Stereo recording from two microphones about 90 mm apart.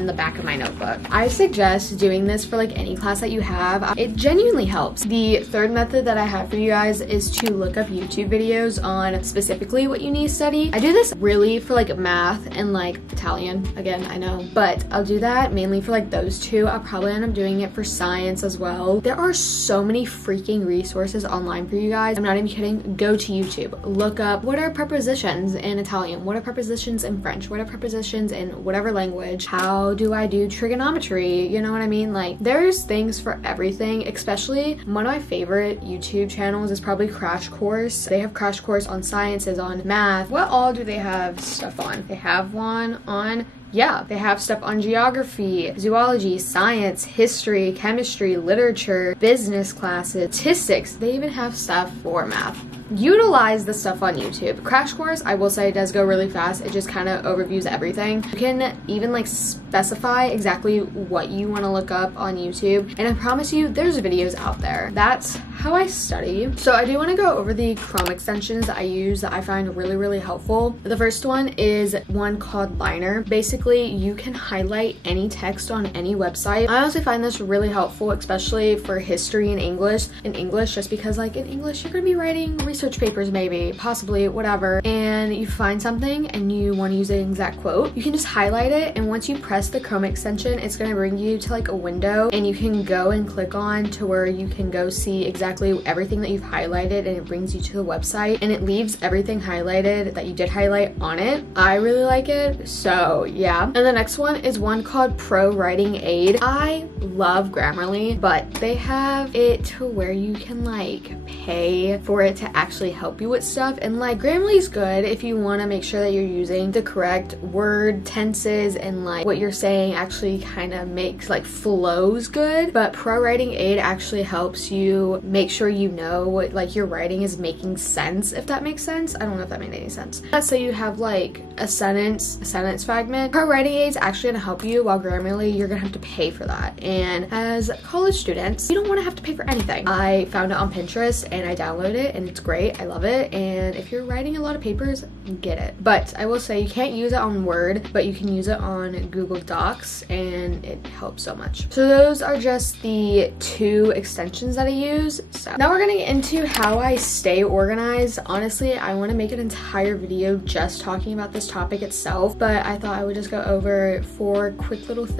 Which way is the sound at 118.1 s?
5° left (ahead or behind).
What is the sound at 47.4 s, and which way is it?
A woman's voice, 5° right (ahead or behind).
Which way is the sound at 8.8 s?
15° right (ahead or behind).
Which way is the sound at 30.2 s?
15° right (ahead or behind).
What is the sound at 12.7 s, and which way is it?
A woman's voice, 10° right (ahead or behind).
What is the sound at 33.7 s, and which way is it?
Speech, 10° right (ahead or behind).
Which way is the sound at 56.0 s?
5° left (ahead or behind).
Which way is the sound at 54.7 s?
10° right (ahead or behind).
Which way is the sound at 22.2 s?
5° right (ahead or behind).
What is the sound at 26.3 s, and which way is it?
Speech, 20° left (ahead or behind).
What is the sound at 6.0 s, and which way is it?
A woman's voice, 20° left (ahead or behind).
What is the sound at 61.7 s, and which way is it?
A woman's voice, 5° right (ahead or behind).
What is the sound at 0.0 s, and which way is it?
A woman's voice, 10° right (ahead or behind).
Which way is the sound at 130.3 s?
5° right (ahead or behind).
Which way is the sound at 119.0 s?
5° right (ahead or behind).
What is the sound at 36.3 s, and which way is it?
A woman's voice, 5° right (ahead or behind).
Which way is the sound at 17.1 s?
5° right (ahead or behind).